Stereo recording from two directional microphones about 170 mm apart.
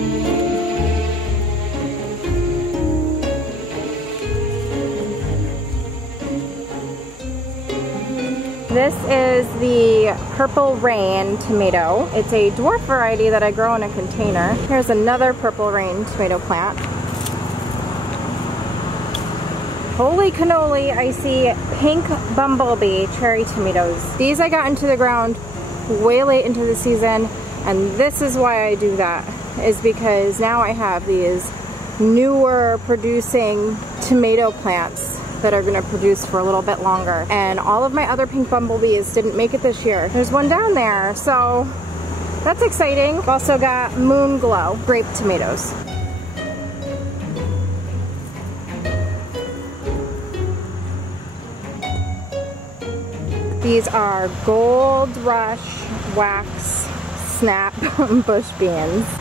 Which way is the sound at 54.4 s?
10° right (ahead or behind).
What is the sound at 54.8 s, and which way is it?
Speech, 25° right (ahead or behind).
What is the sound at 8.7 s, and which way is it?
Speech, 10° right (ahead or behind).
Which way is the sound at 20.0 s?
15° right (ahead or behind).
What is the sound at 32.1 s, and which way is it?
A woman's voice, 20° right (ahead or behind).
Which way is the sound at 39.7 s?
25° right (ahead or behind).